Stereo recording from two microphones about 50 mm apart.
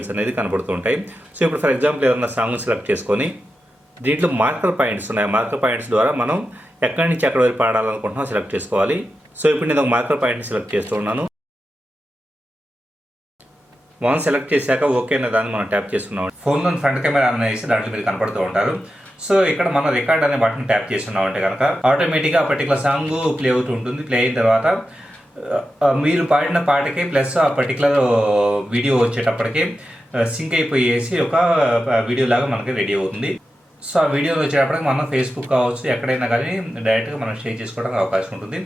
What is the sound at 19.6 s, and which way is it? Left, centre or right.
Speech, centre.